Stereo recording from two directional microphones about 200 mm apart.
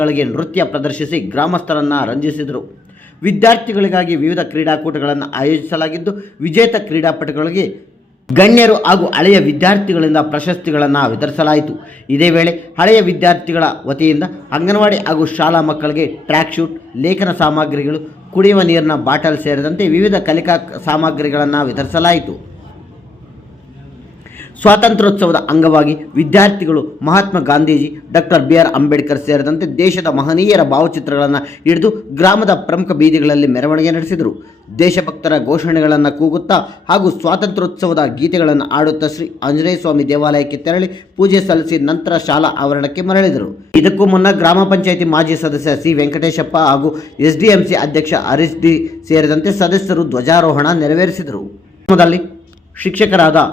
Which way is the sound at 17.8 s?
10° left (ahead or behind).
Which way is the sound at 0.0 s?
10° left (ahead or behind).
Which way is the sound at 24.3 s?
10° left (ahead or behind).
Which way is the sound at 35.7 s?
15° left (ahead or behind).